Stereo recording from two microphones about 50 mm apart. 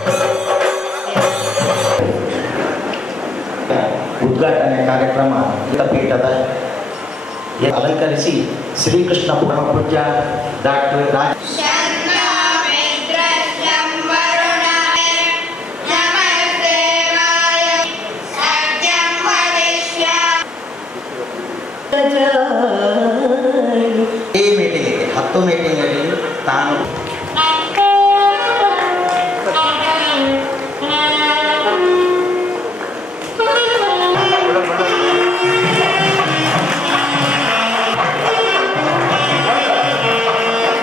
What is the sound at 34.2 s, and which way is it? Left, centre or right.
Music, centre.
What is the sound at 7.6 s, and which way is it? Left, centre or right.
A man's voice, right.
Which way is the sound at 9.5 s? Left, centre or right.
Right.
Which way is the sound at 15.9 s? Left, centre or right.
Centre.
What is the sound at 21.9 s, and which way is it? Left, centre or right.
Carnatic music, right.